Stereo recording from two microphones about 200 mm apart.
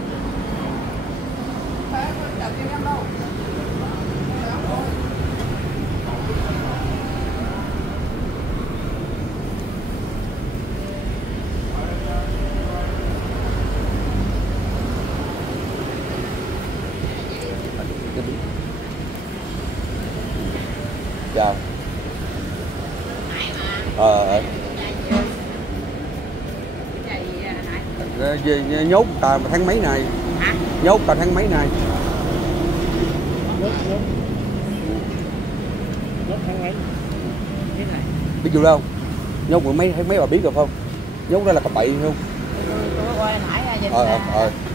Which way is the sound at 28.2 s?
15° right (ahead or behind).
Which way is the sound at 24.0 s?
25° right (ahead or behind).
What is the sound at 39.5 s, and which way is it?
Speech, 20° right (ahead or behind).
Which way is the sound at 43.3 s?
15° right (ahead or behind).